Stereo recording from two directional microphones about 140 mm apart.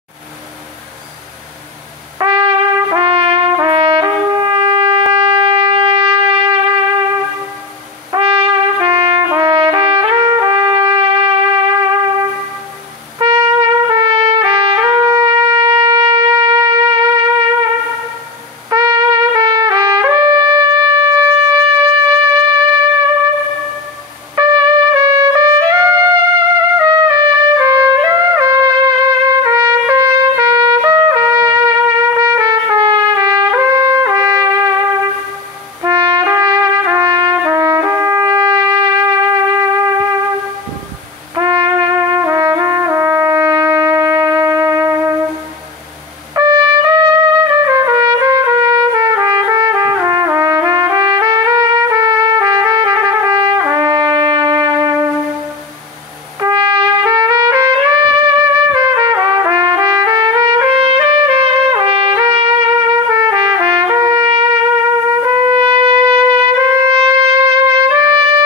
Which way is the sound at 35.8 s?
30° right (ahead or behind).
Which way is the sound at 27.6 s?
25° right (ahead or behind).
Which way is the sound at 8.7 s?
30° right (ahead or behind).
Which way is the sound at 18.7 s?
30° right (ahead or behind).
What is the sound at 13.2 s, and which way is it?
Trumpet, 30° right (ahead or behind).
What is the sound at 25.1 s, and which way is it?
Trumpet, 25° right (ahead or behind).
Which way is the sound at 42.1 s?
25° right (ahead or behind).